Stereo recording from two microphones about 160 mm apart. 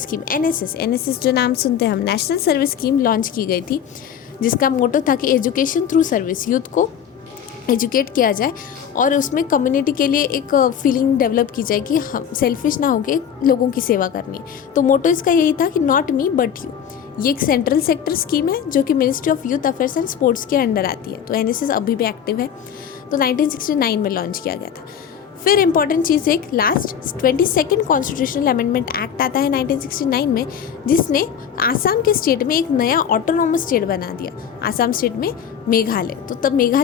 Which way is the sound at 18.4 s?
60° left (ahead or behind).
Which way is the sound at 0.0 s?
60° left (ahead or behind).